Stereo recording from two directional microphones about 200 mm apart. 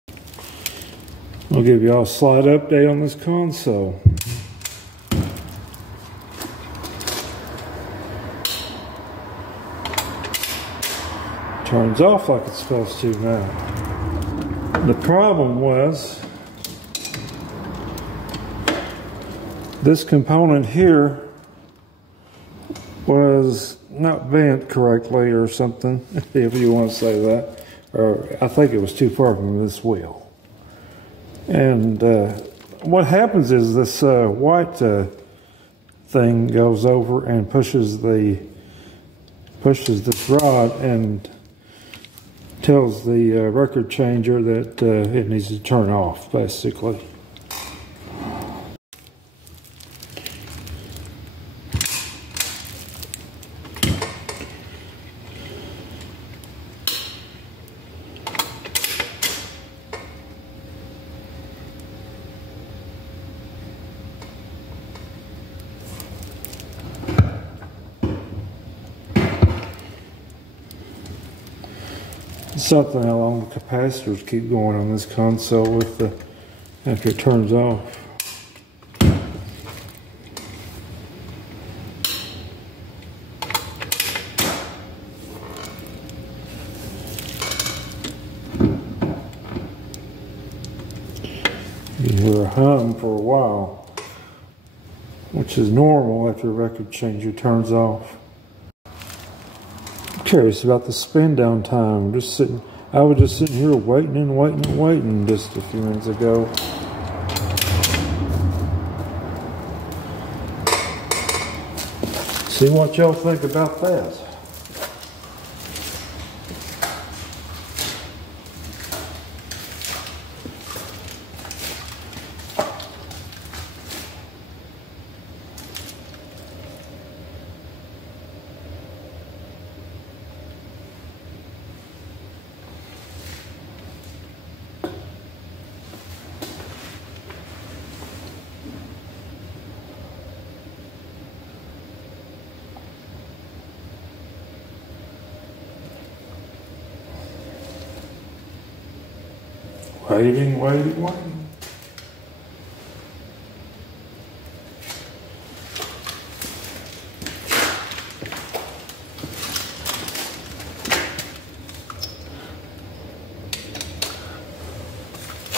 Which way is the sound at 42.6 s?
40° right (ahead or behind).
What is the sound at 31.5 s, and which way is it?
A man's voice, 40° right (ahead or behind).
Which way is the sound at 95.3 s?
45° right (ahead or behind).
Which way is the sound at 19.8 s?
40° right (ahead or behind).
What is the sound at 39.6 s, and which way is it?
A man's voice, 35° right (ahead or behind).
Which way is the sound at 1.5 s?
35° right (ahead or behind).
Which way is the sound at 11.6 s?
40° right (ahead or behind).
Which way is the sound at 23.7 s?
45° right (ahead or behind).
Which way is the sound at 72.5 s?
40° right (ahead or behind).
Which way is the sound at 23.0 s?
45° right (ahead or behind).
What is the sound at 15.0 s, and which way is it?
Speech, 50° right (ahead or behind).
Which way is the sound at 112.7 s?
35° right (ahead or behind).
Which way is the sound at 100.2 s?
25° right (ahead or behind).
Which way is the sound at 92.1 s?
30° right (ahead or behind).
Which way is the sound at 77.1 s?
45° right (ahead or behind).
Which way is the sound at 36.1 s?
35° right (ahead or behind).